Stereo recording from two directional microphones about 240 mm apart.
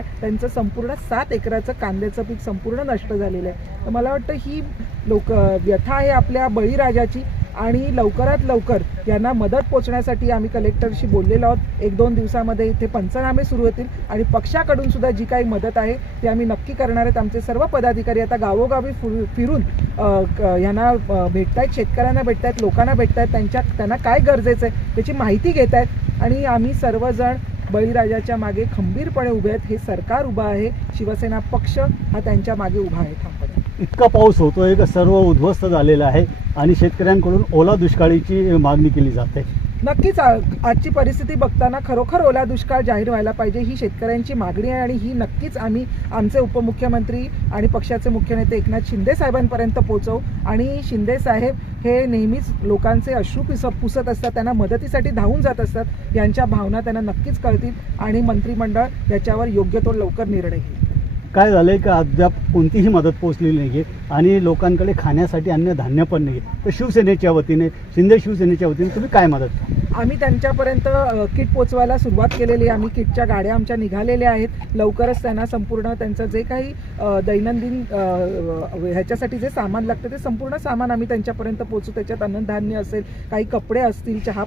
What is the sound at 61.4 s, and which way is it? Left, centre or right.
Speech, centre.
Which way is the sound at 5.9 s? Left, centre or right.
Centre.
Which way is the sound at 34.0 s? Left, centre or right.
Centre.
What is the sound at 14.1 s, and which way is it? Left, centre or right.
Speech, centre.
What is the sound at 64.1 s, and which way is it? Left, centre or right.
Speech, centre.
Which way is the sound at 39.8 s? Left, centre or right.
Centre.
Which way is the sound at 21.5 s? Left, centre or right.
Centre.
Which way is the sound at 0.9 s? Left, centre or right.
Centre.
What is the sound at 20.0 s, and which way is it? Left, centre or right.
Speech, centre.